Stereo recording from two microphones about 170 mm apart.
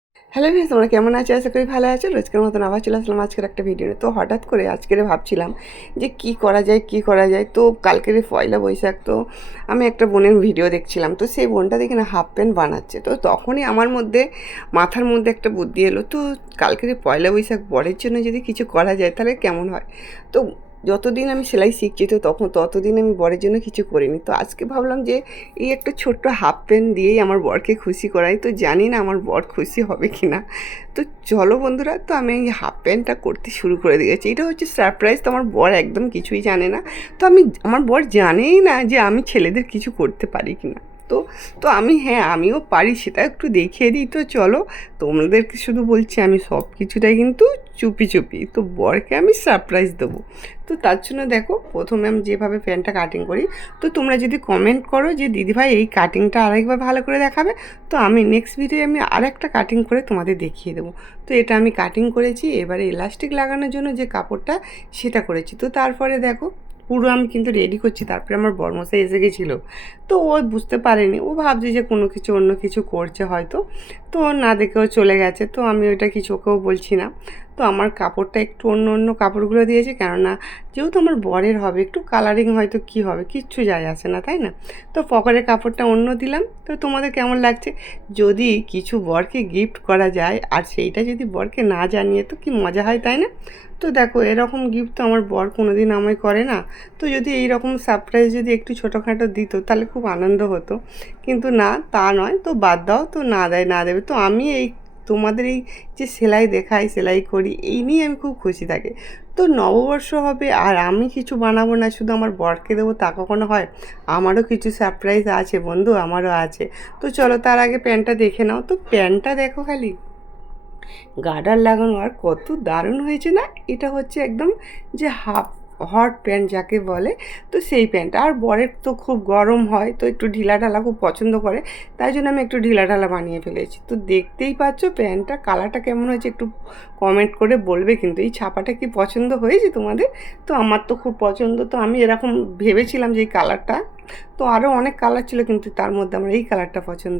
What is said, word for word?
Hello friends, তোমরা কেমন আছো? আশা করি ভালো আছো। রোজকার মতন আবার চলে আসলাম আজকের একটা ভিডিও নিয়ে। তো হঠাৎ করে আজকের ভাবছিলাম যে কি করা যায় কি করা যায় তো কালকের পয়লা বৈশাখ, তো আমি একটা বোনের ভিডিও দেখছিলাম। তো সেই বোনটা দেখে না হাফ প্যান্ট বানাচ্ছে। তো তখনই আমার মধ্যে মাথার মধ্যে একটা বুদ্ধি এলো, তো কালকের পয়লা বৈশাখ বরের জন্য যদি কিছু করা যায় তাহলে কেমন হয়। তো যতদিন আমি সেলাই শিখছি তো তখন ততদিন আমি বরের জন্য কিছু করিনি। তো আজকে ভাবলাম যে এই একটা ছোট্ট হাফ প্যান্ট দিয়েই আমার বরকে খুশি করাই। তো জানি না আমার বর খুশি হবে কি না। তো চলো বন্ধুরা, তো আমি এই হাফ প্যান্টটা করতে শুরু করে দিয়েছি। এটা হচ্ছে সারপ্রাইজ। তো আমার বর একদম কিছুই জানে না। তো আমি আমার বর জানেই না যে আমি ছেলেদের কিছু করতে পারি কি না। তো তো আমি হ্যাঁ আমিও পারি, সেটা একটু দেখিয়ে দিই। তো চলো, তোমাদেরকে শুধু বলছি আমি সব কিছুটাই কিন্তু চুপি চুপি। তো বরকে আমি সারপ্রাইজ দেবো। তো তার জন্য দেখো প্রথমে আমি যেভাবে প্যান্টটা কাটিং করি, তো তোমরা যদি কমেন্ট করো যে দিদিভাই এই কাটিংটা আরেকবার ভালো করে দেখাবে, তো আমি নেক্সট ভিডিও আমি আর একটা কাটিং করে তোমাদের দেখিয়ে দেবো। তো এটা আমি কাটিং করেছি। এবারে ইলাস্টিক লাগানোর জন্য যে কাপড়টা সেটা করেছি। তো তারপরে দেখো পুরো আমি কিন্তু রেডি করছি। তারপরে আমার বরমশাই এসে গেছিলো। তো ও বুঝতে পারেনি, ও ভাবছে যে কোনো কিছু অন্য কিছু করছে হয়তো, তো না দেখেও চলে গেছে। তো আমি ওইটা কিছুকেও বলছি না। তো আমার কাপড়টা একটু অন্য অন্য কাপড়গুলো দিয়েছি, কেননা যেহেতু আমার বরের হবে একটু কালারিং হয়তো কি হবে কিচ্ছু যায় আসে না, তাই না। তো পকেটের কাপড়টা অন্য দিলাম। তো তোমাদের কেমন লাগছে? যদি কিছু বরকে গিফট করা যায় আর সেইটা যদি বরকে না জানিয়ে, তো কি মজা হয়, তাই না। তো দেখো এরকম গিফট তো আমার বর কোনো দিন আমায় করে না। তো যদি এই রকম সারপ্রাইজ যদি একটু ছোটোখাটো দিত তাহলে খুব আনন্দ হতো, কিন্তু না, তা নয়। তো বাদ দাও, তো না দেয় না দেবে। তো আমি এই তোমাদের এই যে সেলাই দেখাই সেলাই করি এই নিয়ে আমি খুব খুশি থাকি। তো নববর্ষ হবে আর আমি কিছু বানাবো না, শুধু আমার বরকে দেবো, তা কখনো হয়? আমারও কিছু সারপ্রাইজ আছে বন্ধু, আমারও আছে। তো চলো তার আগে প্যান্টটা দেখে নাও। তো প্যান্টটা দেখো খালি গার্ডার লাগানো আর কত দারুণ হয়েছে না। এটা হচ্ছে একদম যে হাফ হট প্যান্ট যাকে বলে, তো সেই প্যান্ট। আর বরের তো খুব গরম হয়, তো একটু ঢিলা ঢালা খুব পছন্দ করে, তাই জন্য আমি একটু ঢিলা ঢালা বানিয়ে ফেলেছি। তো দেখতেই পাচ্ছ প্যান্টটা কালারটা কেমন হয়েছে একটু কমেন্ট করে বলবে কিন্তু। এই ছাপাটা কি পছন্দ হয়েছে তোমাদের? তো আমার তো খুব পছন্দ। তো আমি এরকম ভেবেছিলাম যে এই কালারটা, তো আরও অনেক কালার ছিল কিন্তু তার মধ্যে আমার এই কালারটা পছন্দ।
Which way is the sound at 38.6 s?
5° right (ahead or behind).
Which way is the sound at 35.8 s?
5° left (ahead or behind).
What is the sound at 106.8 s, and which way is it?
Speech, 15° left (ahead or behind).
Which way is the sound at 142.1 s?
5° left (ahead or behind).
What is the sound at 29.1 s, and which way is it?
A woman's voice, 15° right (ahead or behind).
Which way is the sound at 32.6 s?
15° right (ahead or behind).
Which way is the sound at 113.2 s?
15° left (ahead or behind).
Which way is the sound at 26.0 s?
10° right (ahead or behind).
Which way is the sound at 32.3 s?
5° left (ahead or behind).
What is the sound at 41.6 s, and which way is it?
A woman's voice, 5° left (ahead or behind).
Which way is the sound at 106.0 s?
Centre (ahead or behind).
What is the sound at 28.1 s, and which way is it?
Speech, 15° right (ahead or behind).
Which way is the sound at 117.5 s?
5° left (ahead or behind).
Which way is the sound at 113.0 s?
Centre (ahead or behind).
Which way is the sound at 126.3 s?
5° left (ahead or behind).